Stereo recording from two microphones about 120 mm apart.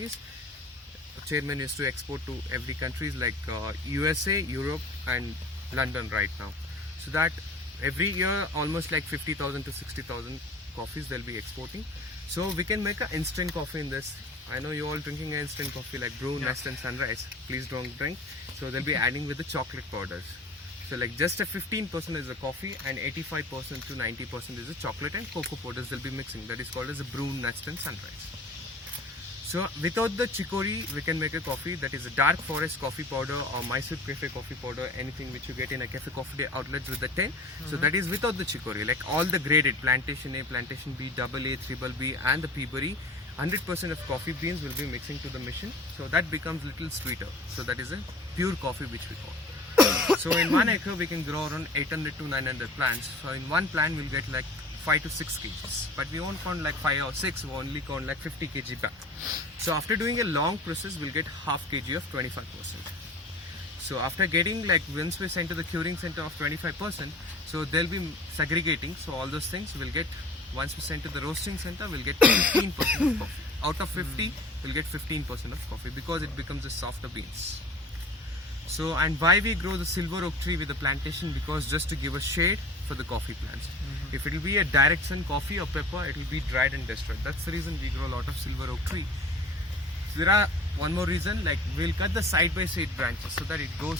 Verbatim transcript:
Chairman is to export to every countries like uh, U S A, Europe and London right now. So that every year almost like fifty thousand to sixty thousand coffees they'll be exporting. So we can make an instant coffee in this. I know you all drinking an instant coffee like Brew, yeah. Nest and Sunrise. Please don't drink. So they'll be adding with the chocolate powders. So like just a fifteen percent is the coffee and eighty-five percent to ninety percent is the chocolate and cocoa powders they'll be mixing. That is called as a Brew, Nest and Sunrise. So without the chicory, we can make a coffee that is a dark forest coffee powder or Mysore cafe coffee powder, anything which you get in a cafe coffee day outlets with the tin. Mm-hmm. So that is without the chicory. Like all the graded plantation A, plantation B, double A, triple B and the peaberry, one hundred percent of coffee beans will be mixing to the machine. So that becomes little sweeter. So that is a pure coffee which we call. So in one acre we can grow around eight hundred to nine hundred plants. So in one plant we'll get like five to six kilograms, but we won't count like five or six, we only count like fifty kilograms back. So after doing a long process, we'll get half kg of twenty-five percent. So after getting like once we send to the curing center of twenty-five percent, so they'll be segregating. So all those things we'll get, once we send to the roasting center, we'll get fifteen percent of coffee. Out of fifty, we'll get fifteen percent of coffee because it becomes a softer beans. So and why we grow the silver oak tree with the plantation? Because just to give a shade for the coffee plants. Mm-hmm. If it will be a direct sun coffee or pepper, it will be dried and destroyed. That's the reason we grow a lot of silver oak tree. So there are one more reason, like we'll cut the side by side branches so that it goes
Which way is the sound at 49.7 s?
5° right (ahead or behind).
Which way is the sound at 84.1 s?
25° right (ahead or behind).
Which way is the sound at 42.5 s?
35° right (ahead or behind).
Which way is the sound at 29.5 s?
20° right (ahead or behind).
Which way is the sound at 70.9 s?
35° right (ahead or behind).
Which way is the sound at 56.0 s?
25° right (ahead or behind).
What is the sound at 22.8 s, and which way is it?
Speech, 20° right (ahead or behind).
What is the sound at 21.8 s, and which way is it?
Speech, 35° right (ahead or behind).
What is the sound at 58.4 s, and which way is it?
Speech, 25° right (ahead or behind).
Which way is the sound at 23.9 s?
25° right (ahead or behind).